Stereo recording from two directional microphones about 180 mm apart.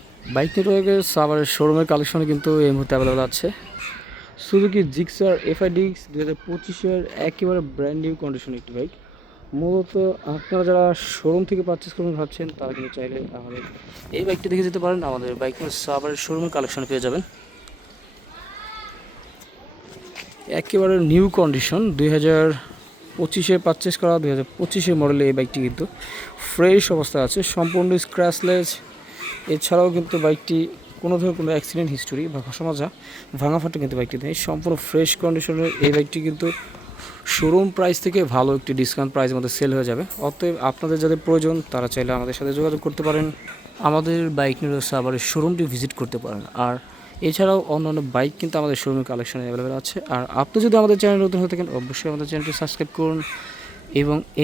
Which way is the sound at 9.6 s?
35° right (ahead or behind).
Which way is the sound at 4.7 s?
5° left (ahead or behind).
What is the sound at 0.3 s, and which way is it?
Speech, 5° left (ahead or behind).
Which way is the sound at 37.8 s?
Centre (ahead or behind).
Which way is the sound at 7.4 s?
20° right (ahead or behind).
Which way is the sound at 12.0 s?
25° right (ahead or behind).